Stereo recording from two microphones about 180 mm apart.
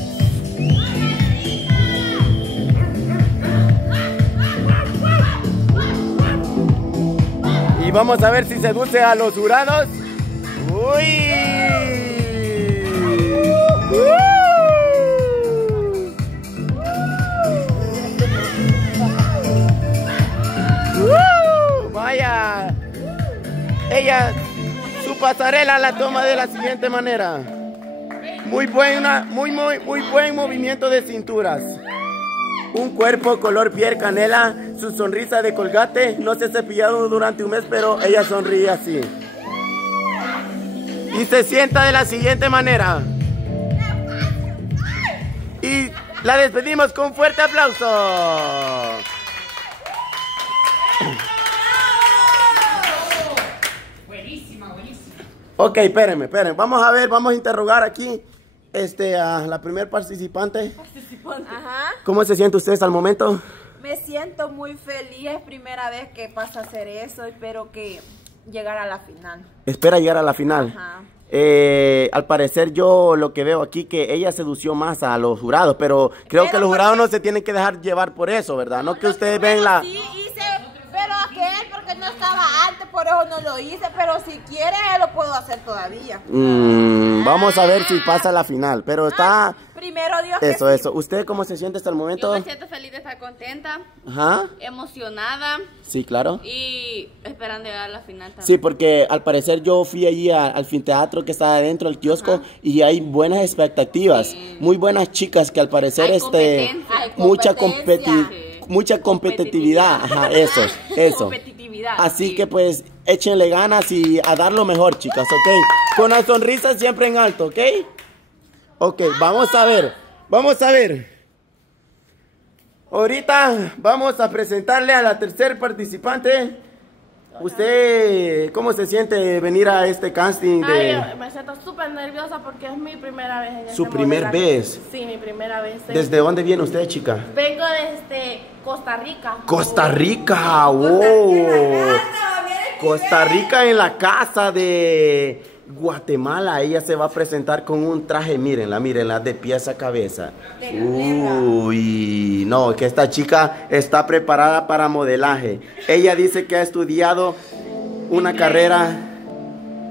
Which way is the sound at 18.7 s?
45° left (ahead or behind).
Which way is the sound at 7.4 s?
10° right (ahead or behind).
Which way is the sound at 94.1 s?
25° right (ahead or behind).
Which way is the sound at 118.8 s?
25° right (ahead or behind).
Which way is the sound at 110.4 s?
25° right (ahead or behind).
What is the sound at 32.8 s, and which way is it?
Speech, 10° right (ahead or behind).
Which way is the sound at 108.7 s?
35° right (ahead or behind).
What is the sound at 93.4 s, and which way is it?
Speech, centre (ahead or behind).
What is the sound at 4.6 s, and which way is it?
Music, 60° left (ahead or behind).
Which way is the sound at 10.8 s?
10° right (ahead or behind).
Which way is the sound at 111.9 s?
35° right (ahead or behind).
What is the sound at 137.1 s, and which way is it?
A woman's voice, 10° right (ahead or behind).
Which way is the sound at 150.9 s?
20° right (ahead or behind).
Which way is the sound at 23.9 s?
5° right (ahead or behind).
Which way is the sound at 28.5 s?
5° right (ahead or behind).